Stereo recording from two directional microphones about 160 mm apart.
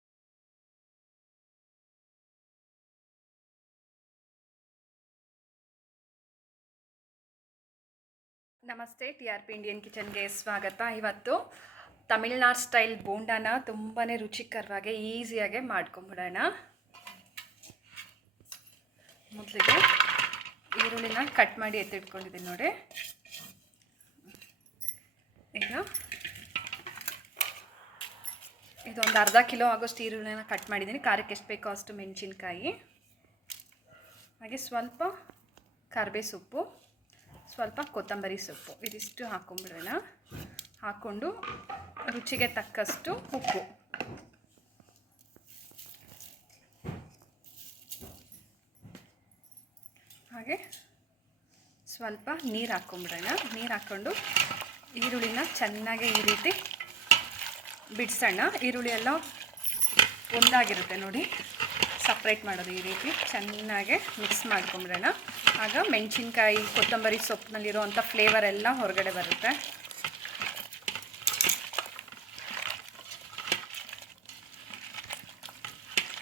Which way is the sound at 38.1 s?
10° left (ahead or behind).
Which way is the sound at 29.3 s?
Centre (ahead or behind).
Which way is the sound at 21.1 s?
5° right (ahead or behind).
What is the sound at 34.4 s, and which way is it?
A woman's voice, 10° left (ahead or behind).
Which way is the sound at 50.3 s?
15° left (ahead or behind).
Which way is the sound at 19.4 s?
Centre (ahead or behind).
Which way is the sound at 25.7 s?
10° left (ahead or behind).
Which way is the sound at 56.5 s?
15° left (ahead or behind).